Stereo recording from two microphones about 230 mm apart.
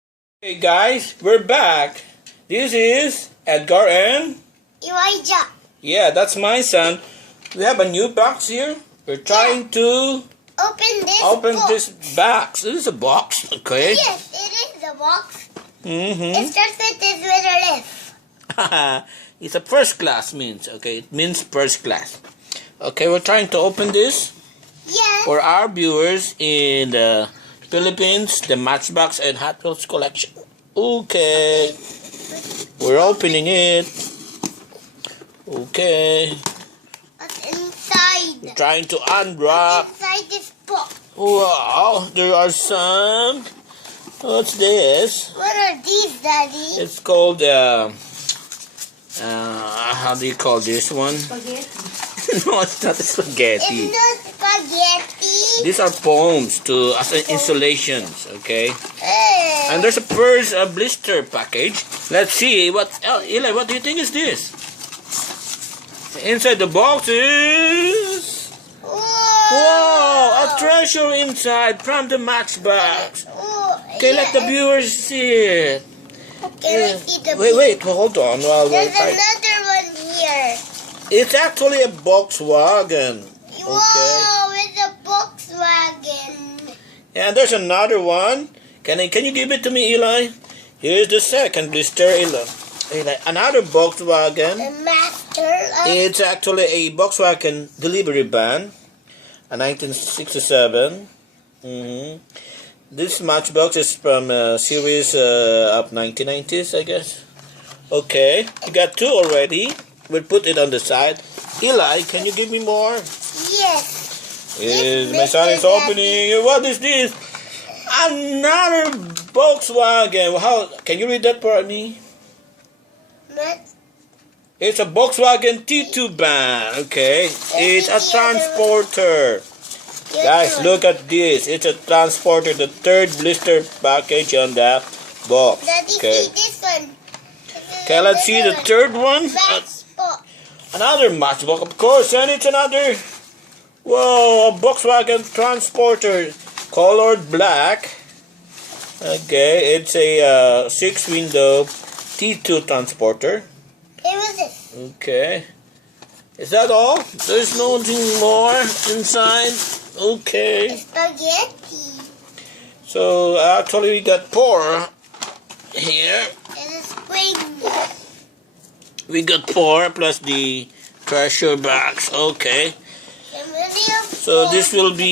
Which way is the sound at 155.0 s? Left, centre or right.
Centre.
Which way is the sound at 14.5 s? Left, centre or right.
Left.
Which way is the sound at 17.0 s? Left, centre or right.
Left.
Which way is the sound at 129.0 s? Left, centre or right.
Centre.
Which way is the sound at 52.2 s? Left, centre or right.
Centre.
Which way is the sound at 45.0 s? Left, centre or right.
Left.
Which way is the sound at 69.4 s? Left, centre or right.
Left.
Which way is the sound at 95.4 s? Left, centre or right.
Left.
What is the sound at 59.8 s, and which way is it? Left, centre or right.
Speech, centre.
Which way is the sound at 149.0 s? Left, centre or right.
Centre.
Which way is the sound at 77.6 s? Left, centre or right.
Centre.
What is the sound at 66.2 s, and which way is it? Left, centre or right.
Speech, centre.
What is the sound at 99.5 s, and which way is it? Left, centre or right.
Speech, centre.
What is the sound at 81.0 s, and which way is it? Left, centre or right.
Speech, centre.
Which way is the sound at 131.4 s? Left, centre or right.
Centre.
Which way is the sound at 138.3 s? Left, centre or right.
Centre.